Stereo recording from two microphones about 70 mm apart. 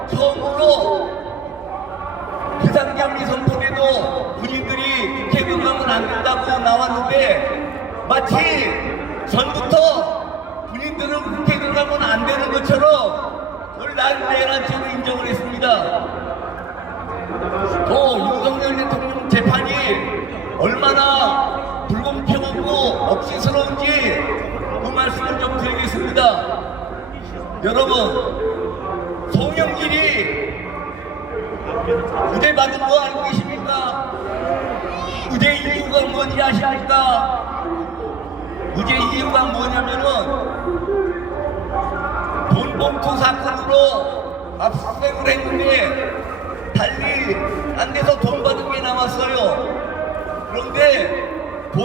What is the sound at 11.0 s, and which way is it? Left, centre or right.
Music, right.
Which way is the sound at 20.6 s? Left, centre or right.
Right.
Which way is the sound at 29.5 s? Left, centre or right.
Right.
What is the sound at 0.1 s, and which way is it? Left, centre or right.
Music, right.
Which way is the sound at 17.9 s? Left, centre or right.
Right.